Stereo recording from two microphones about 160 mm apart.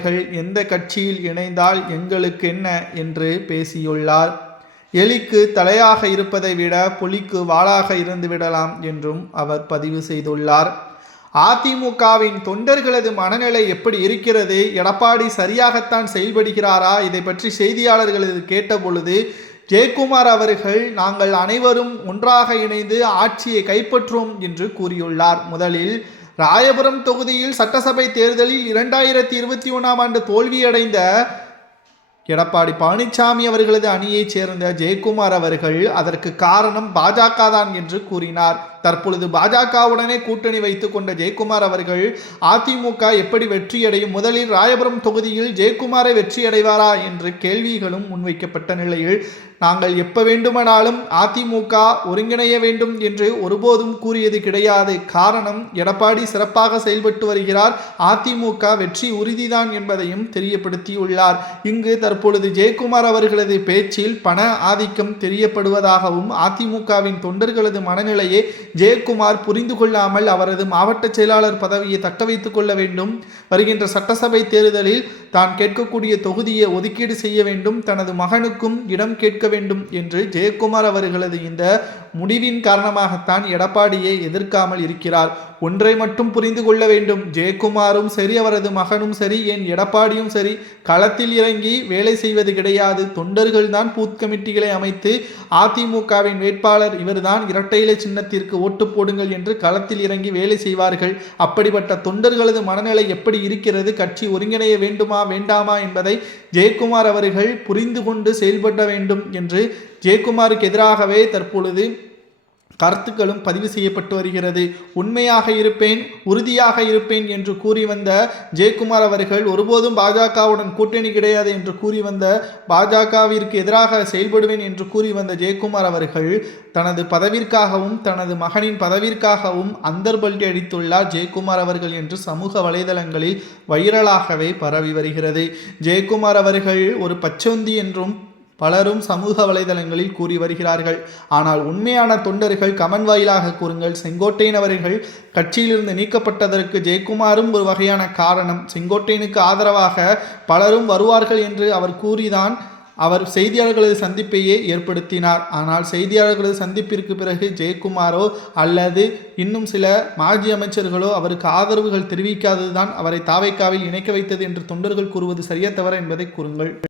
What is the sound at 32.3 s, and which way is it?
Speech, 25° left (ahead or behind).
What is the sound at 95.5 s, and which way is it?
Speech, 25° left (ahead or behind).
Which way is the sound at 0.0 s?
25° left (ahead or behind).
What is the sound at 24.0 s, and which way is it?
Speech, 20° left (ahead or behind).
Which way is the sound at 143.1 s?
25° left (ahead or behind).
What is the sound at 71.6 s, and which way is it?
A man's voice, 25° left (ahead or behind).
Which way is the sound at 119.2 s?
25° left (ahead or behind).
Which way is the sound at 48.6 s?
25° left (ahead or behind).